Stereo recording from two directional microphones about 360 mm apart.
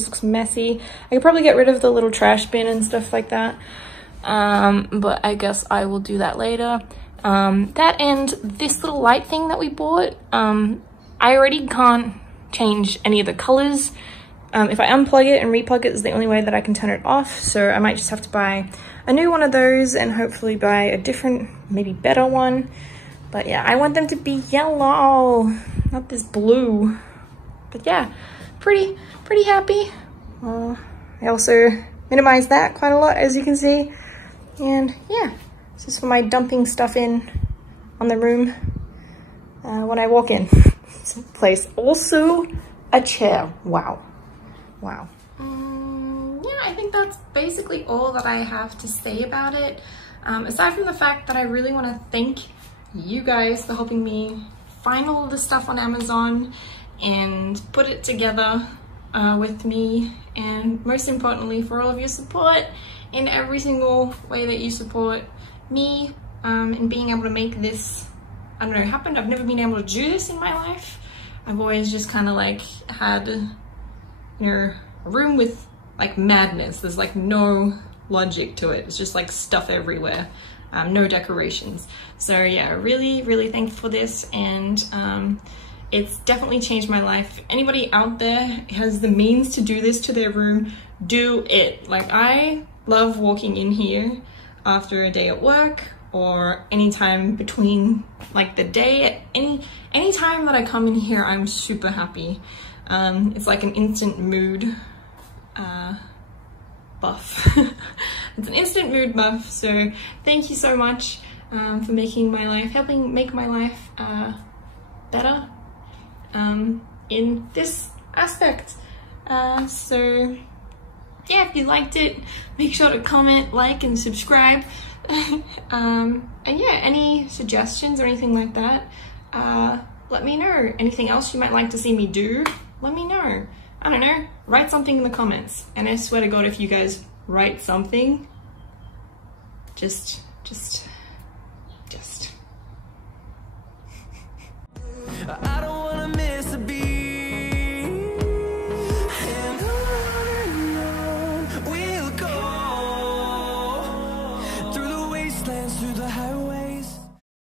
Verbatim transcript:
looks messy. I could probably get rid of the little trash bin and stuff like that. Um, but I guess I will do that later. Um, that and this little light thing that we bought, um, I already can't change any of the colors. Um, if I unplug it and replug it is the only way that I can turn it off, so I might just have to buy a new one of those and hopefully buy a different, maybe better one. But yeah, I want them to be yellow, not this blue. But yeah, pretty, pretty happy. Uh, I also minimized that quite a lot, as you can see. And yeah, this is for my dumping stuff in on the room uh, when I walk in. Place. Also, a chair. Wow. Wow. Um, yeah, I think that's basically all that I have to say about it. Um, aside from the fact that I really want to thank you guys for helping me find all of the stuff on Amazon and put it together uh, with me, and most importantly for all of your support in every single way that you support me um, in being able to make this, I don't know, happen. I've never been able to do this in my life. I've always just kind of like had, you know, a room with like madness. There's like no logic to it. It's just like stuff everywhere. Um, no decorations. So yeah, really, really thankful for this, and um, it's definitely changed my life. If anybody out there has the means to do this to their room, do it. Like, I love walking in here after a day at work or anytime between like the day. At any any time that I come in here, I'm super happy. Um, it's like an instant mood uh, buff. It's an instant mood buff, so thank you so much um, for making my life, helping make my life uh, better um, in this aspect. Uh, so yeah, if you liked it, make sure to comment, like, and subscribe. um, and yeah, any suggestions or anything like that, uh, let me know. Anything else you might like to see me do, let me know. I don't know, write something in the comments. And I swear to God, if you guys write something, just, just, just. I don't wanna miss a beat. And on and on we'll go, through the wastelands, through the highways.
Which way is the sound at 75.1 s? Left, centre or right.
Centre.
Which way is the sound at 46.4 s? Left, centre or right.
Centre.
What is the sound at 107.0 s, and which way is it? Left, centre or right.
A woman's voice, centre.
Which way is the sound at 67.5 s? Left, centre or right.
Centre.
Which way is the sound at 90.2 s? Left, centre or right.
Centre.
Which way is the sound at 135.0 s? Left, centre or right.
Centre.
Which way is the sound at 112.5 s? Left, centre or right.
Centre.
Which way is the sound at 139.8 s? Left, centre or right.
Left.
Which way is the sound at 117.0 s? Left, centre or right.
Centre.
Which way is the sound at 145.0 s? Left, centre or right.
Centre.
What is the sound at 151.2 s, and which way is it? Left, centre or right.
Music, centre.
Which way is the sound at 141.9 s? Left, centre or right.
Left.